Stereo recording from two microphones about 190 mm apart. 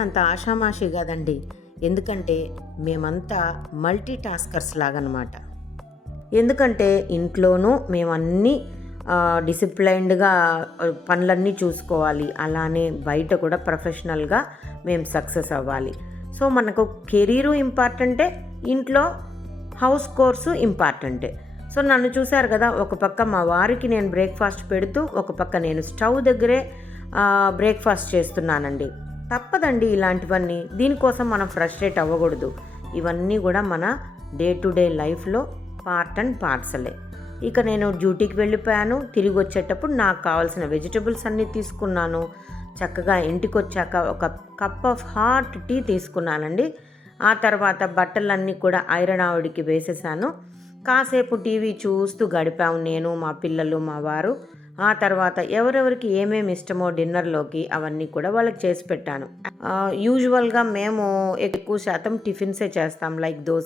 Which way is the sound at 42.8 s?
10° left (ahead or behind).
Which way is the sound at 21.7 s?
5° left (ahead or behind).